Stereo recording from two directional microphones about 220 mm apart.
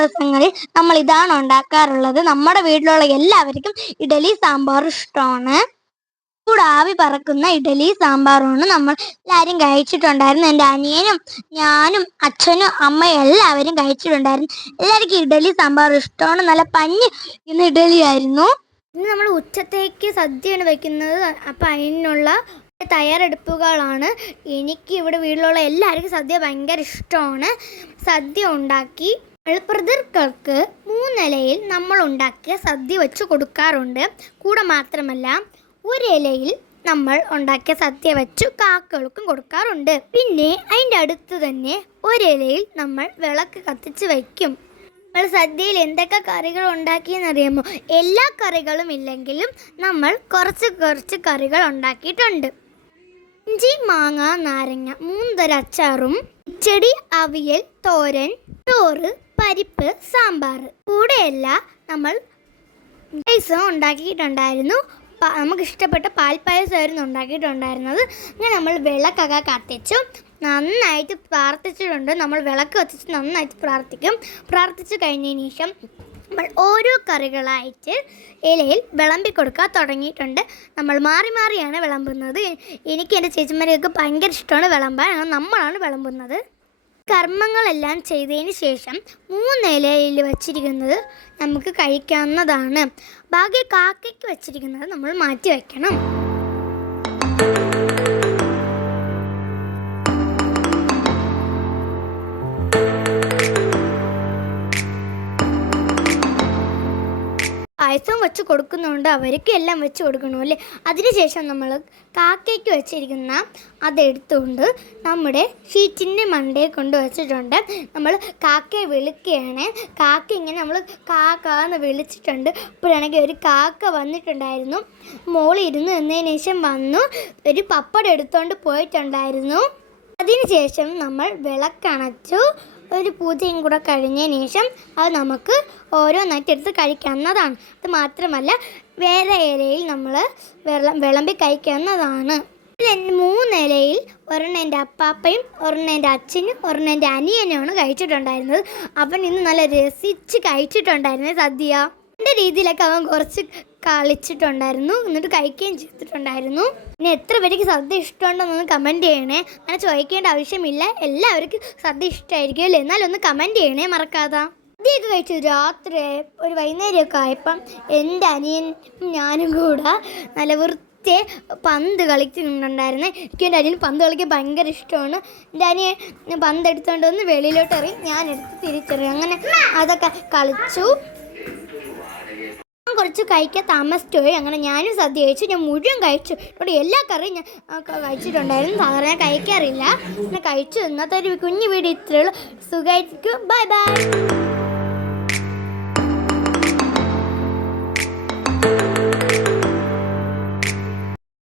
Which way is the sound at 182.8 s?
35° left (ahead or behind).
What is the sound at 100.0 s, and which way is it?
Music, centre (ahead or behind).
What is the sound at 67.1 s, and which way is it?
A woman's voice, 40° left (ahead or behind).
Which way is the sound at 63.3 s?
45° left (ahead or behind).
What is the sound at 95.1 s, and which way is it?
A child's voice, 45° left (ahead or behind).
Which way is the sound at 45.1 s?
45° left (ahead or behind).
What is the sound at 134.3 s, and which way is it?
Speech, 35° left (ahead or behind).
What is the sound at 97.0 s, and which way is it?
Music, centre (ahead or behind).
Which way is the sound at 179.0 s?
35° left (ahead or behind).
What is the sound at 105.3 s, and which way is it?
Music, centre (ahead or behind).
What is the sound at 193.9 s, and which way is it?
Music, centre (ahead or behind).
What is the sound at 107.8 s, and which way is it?
A child's voice, 45° left (ahead or behind).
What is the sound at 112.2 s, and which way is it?
A woman's voice, 40° left (ahead or behind).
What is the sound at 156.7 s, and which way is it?
A child's voice, 40° left (ahead or behind).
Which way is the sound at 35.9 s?
25° left (ahead or behind).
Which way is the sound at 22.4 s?
40° left (ahead or behind).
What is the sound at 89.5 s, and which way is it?
A child's voice, 50° left (ahead or behind).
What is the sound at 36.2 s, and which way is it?
A woman's voice, 40° left (ahead or behind).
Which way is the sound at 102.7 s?
Centre (ahead or behind).